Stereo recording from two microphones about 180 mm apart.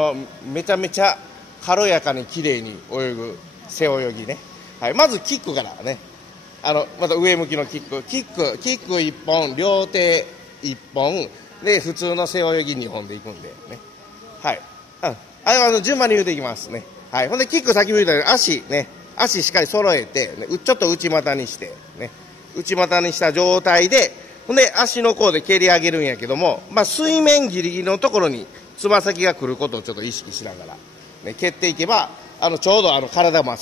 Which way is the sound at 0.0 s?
Centre (ahead or behind).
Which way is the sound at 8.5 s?
20° left (ahead or behind).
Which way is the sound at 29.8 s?
20° left (ahead or behind).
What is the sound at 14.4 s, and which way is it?
A man's voice, 10° left (ahead or behind).